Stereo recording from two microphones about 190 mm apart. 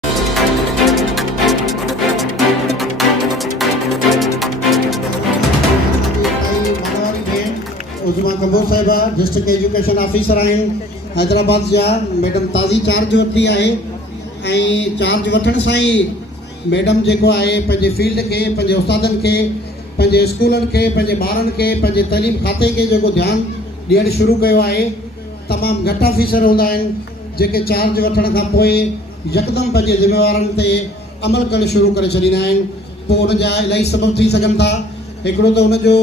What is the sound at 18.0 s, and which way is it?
A man's voice, 55° left (ahead or behind).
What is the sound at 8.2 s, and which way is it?
A man's voice, 50° left (ahead or behind).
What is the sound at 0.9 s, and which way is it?
Music, centre (ahead or behind).